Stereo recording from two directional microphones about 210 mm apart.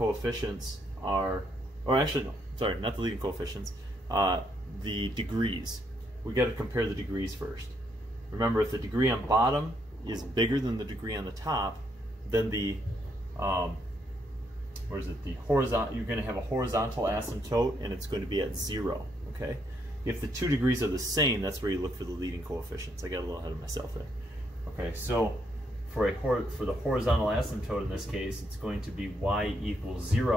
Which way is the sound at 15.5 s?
10° right (ahead or behind).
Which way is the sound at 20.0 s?
15° right (ahead or behind).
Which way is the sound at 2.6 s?
25° right (ahead or behind).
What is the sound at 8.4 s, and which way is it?
Speech, 15° right (ahead or behind).